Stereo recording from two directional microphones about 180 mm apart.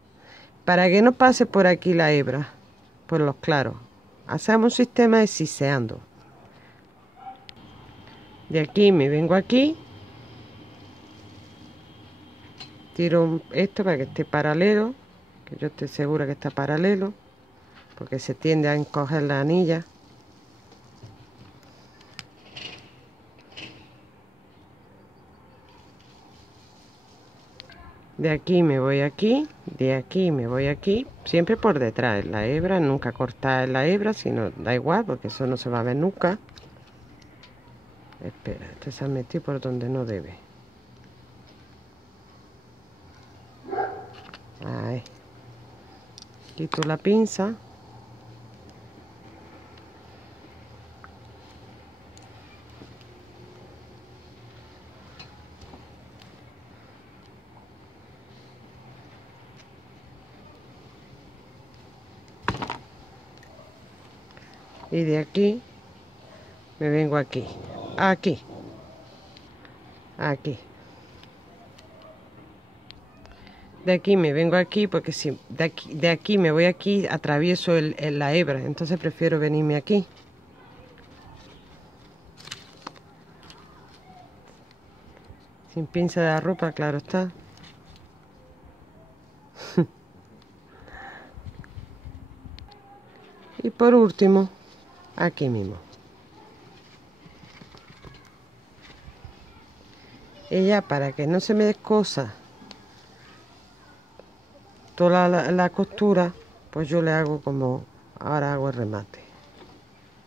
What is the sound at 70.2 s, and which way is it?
Speech, 15° right (ahead or behind).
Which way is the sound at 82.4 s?
Centre (ahead or behind).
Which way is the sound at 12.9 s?
15° right (ahead or behind).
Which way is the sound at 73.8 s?
5° right (ahead or behind).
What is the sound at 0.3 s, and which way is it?
Speech, 15° right (ahead or behind).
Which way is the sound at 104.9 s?
10° right (ahead or behind).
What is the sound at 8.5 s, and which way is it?
Speech, 10° right (ahead or behind).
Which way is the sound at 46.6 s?
15° right (ahead or behind).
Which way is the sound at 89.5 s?
20° right (ahead or behind).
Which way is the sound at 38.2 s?
10° right (ahead or behind).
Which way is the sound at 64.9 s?
5° right (ahead or behind).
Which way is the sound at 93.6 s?
25° right (ahead or behind).